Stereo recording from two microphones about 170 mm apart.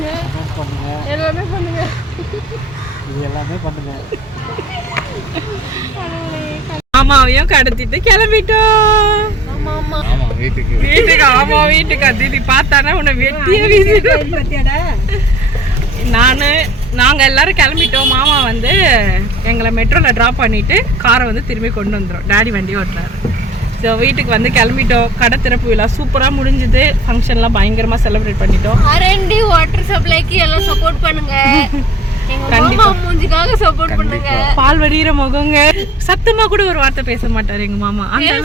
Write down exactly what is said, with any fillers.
பண்ணுங்க, எல்லாமே பண்ணுங்க, இது எல்லாமே பண்ணுங்க. மாமாவையும் கடத்திட்டு கிளம்பிட்டோம். ஆமா ஆமா ஆமா வீட்டுக்கு வீட்டுக்கு ஆமா வீட்டுக்கு அதிதி பார்த்தானே உன்னை வெட்டியே வீசிட்டு பத்தியாடா. நானு நாங்கள் எல்லாரும் கிளம்பிட்டோம். மாமா வந்து எங்களை மெட்ரோவில் ட்ராப் பண்ணிவிட்டு காரை வந்து திரும்பி கொண்டு வந்துடும். டேடி வண்டி ஓட்டுறாரு. ஸோ வீட்டுக்கு வந்து கிளம்பிட்டோம். கடை திறப்பு விழா சூப்பராக முடிஞ்சுது. ஃபங்க்ஷன்லாம் பயங்கரமாக செலிப்ரேட் பண்ணிட்டோம். ஆர்என்டி வாட்டர் சப்ளைக்கு எல்லாம் சப்போர்ட் பண்ணுங்க. பால் வடிகிற முகங்க. சத்தமா கூட ஒரு வார்த்தை பேச மாட்டாரு எங்க மாமா.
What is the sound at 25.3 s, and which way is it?
Speech, 50° right (ahead or behind).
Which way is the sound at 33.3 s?
35° left (ahead or behind).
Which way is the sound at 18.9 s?
10° right (ahead or behind).